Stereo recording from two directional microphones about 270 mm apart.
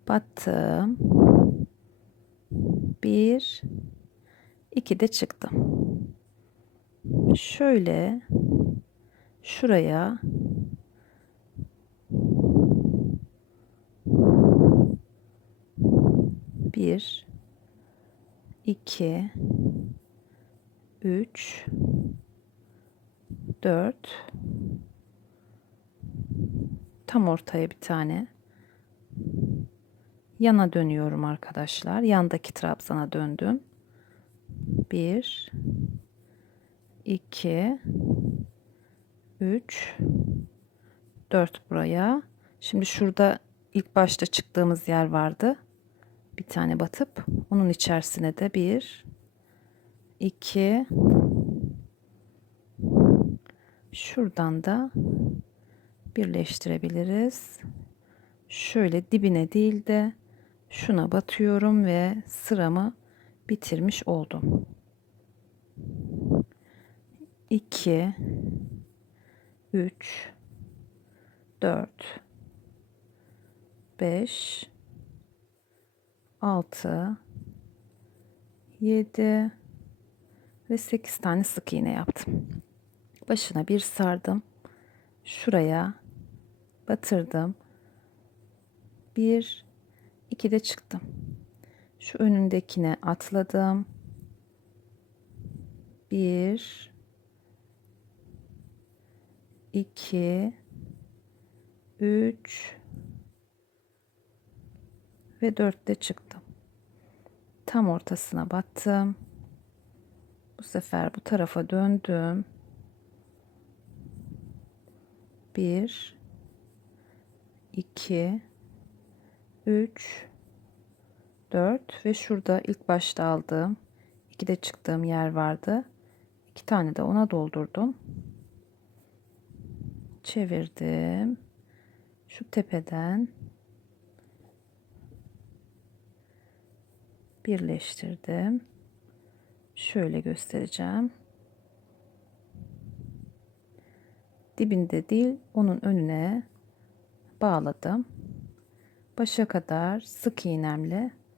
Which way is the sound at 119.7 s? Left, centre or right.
Centre.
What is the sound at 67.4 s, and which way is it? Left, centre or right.
Speech, left.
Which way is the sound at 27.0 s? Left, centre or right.
Left.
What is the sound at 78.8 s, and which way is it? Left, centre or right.
Speech, centre.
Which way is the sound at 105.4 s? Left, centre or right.
Centre.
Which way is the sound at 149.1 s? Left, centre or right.
Centre.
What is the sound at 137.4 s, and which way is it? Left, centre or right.
A woman's voice, centre.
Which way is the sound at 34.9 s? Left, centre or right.
Left.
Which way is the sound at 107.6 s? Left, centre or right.
Centre.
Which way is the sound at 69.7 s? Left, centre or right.
Centre.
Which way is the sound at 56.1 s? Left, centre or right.
Left.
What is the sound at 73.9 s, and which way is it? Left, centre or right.
Speech, centre.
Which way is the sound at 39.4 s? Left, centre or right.
Left.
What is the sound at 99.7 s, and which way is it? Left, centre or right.
A woman's voice, centre.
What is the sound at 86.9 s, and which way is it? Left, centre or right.
A woman's voice, centre.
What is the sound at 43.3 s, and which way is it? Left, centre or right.
Speech, left.